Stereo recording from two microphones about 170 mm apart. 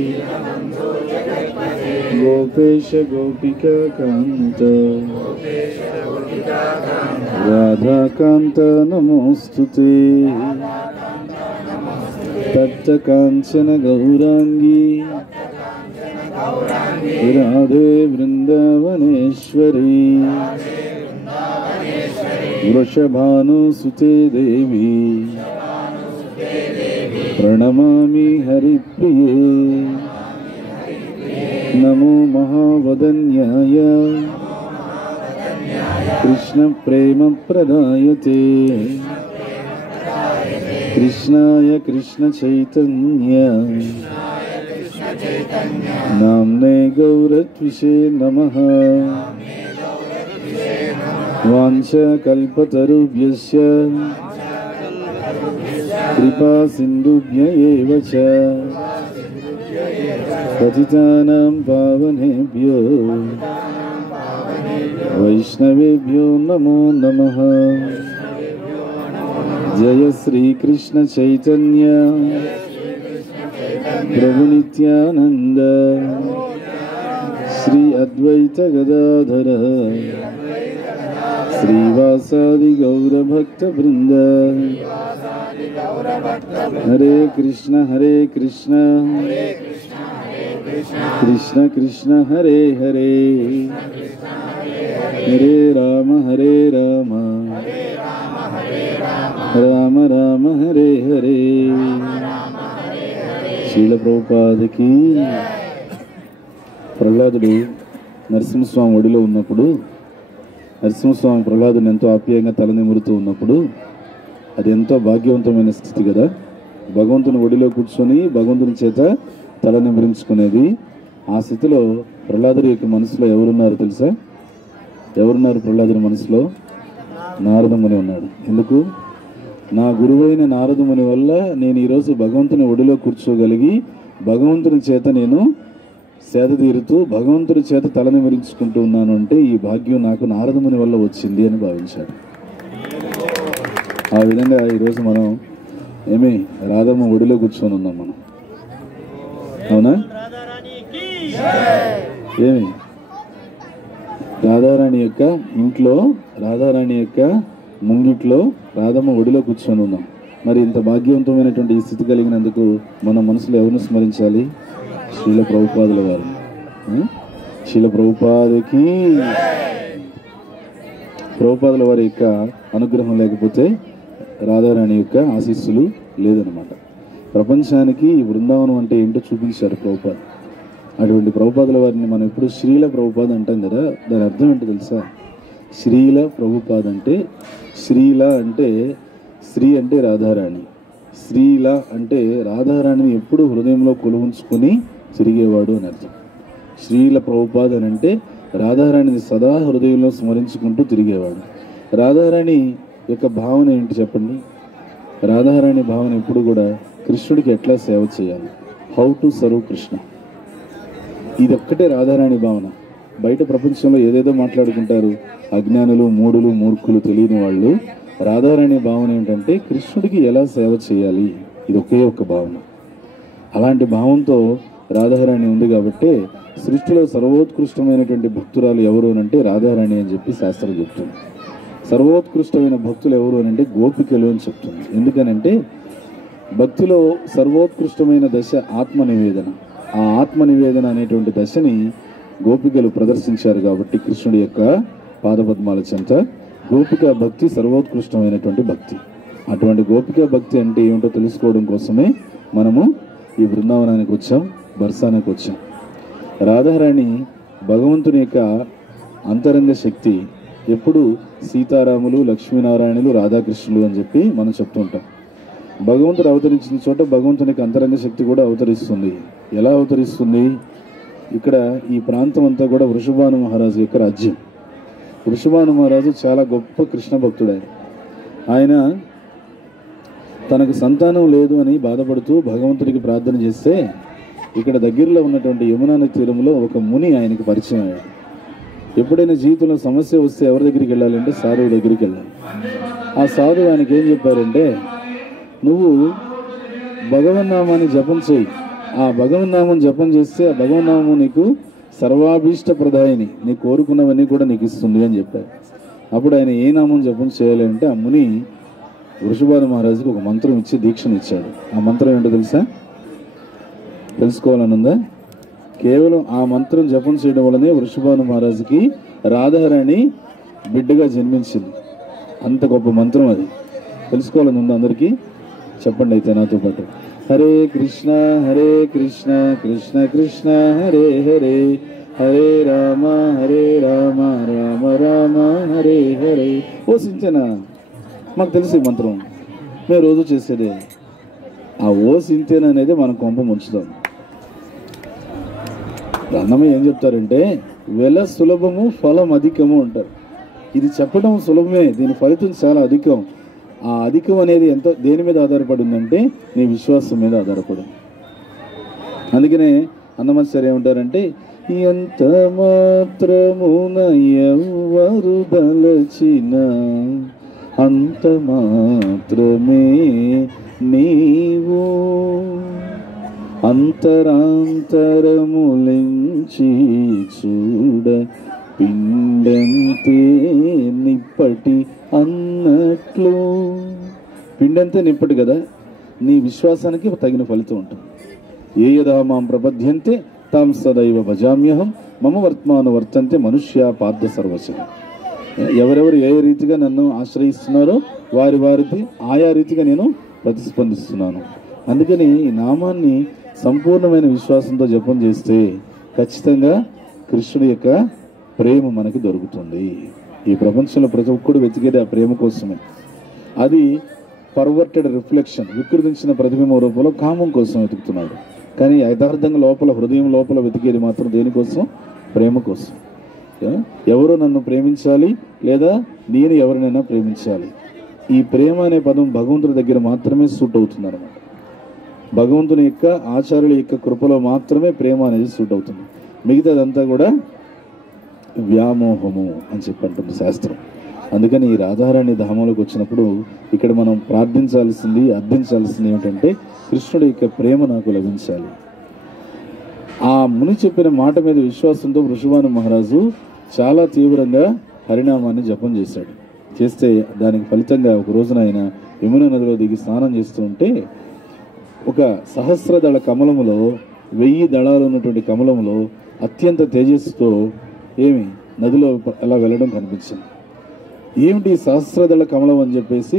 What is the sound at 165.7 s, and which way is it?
A man's voice, 40° left (ahead or behind).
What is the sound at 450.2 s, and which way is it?
Speech, 40° left (ahead or behind).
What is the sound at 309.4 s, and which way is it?
Speech, 35° left (ahead or behind).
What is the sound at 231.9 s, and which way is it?
Speech, 35° left (ahead or behind).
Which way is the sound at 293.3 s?
35° left (ahead or behind).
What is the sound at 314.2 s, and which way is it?
Speech, 35° left (ahead or behind).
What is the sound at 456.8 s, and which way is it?
Speech, 35° left (ahead or behind).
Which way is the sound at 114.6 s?
35° left (ahead or behind).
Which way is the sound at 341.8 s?
35° left (ahead or behind).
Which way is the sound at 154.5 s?
40° left (ahead or behind).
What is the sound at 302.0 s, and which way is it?
A man's voice, 35° left (ahead or behind).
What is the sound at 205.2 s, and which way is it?
A man's voice, 35° left (ahead or behind).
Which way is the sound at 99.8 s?
40° left (ahead or behind).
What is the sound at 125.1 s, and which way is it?
Speech, 35° left (ahead or behind).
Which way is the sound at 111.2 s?
35° left (ahead or behind).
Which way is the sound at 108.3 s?
35° left (ahead or behind).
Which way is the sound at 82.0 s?
30° left (ahead or behind).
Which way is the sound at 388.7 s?
35° left (ahead or behind).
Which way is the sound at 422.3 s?
35° left (ahead or behind).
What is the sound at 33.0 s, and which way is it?
Speech, 35° left (ahead or behind).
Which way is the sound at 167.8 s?
35° left (ahead or behind).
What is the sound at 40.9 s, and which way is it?
Speech, 35° left (ahead or behind).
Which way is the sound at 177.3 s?
35° left (ahead or behind).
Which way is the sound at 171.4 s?
35° left (ahead or behind).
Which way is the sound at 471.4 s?
35° left (ahead or behind).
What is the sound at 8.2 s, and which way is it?
Speech, 10° left (ahead or behind).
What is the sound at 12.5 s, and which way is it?
Speech, 40° left (ahead or behind).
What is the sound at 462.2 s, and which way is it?
Speech, 40° left (ahead or behind).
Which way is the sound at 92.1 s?
35° left (ahead or behind).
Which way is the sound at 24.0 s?
40° left (ahead or behind).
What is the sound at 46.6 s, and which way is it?
Mantra, 45° left (ahead or behind).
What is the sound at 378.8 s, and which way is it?
Speech, 40° left (ahead or behind).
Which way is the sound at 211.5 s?
35° left (ahead or behind).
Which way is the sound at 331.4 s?
35° left (ahead or behind).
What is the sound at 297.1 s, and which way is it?
A man's voice, 35° left (ahead or behind).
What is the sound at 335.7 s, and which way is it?
Speech, 30° left (ahead or behind).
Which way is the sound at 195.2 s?
35° left (ahead or behind).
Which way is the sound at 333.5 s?
30° left (ahead or behind).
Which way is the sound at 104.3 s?
35° left (ahead or behind).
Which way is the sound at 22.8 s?
40° left (ahead or behind).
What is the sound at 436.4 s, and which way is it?
Speech, 35° left (ahead or behind).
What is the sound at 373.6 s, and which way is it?
A man's voice, 35° left (ahead or behind).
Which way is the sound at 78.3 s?
35° left (ahead or behind).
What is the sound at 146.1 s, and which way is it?
Speech, 35° left (ahead or behind).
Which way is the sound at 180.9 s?
30° left (ahead or behind).